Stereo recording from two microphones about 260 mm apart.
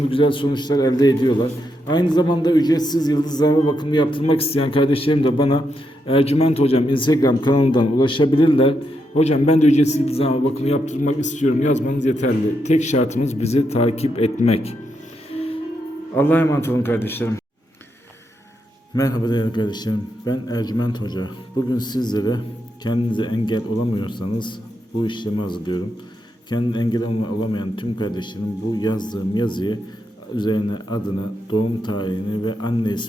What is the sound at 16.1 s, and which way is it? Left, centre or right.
A man's voice, centre.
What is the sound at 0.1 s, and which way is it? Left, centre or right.
A man's voice, centre.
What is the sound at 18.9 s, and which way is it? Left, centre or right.
A man's voice, centre.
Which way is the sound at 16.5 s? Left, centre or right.
Centre.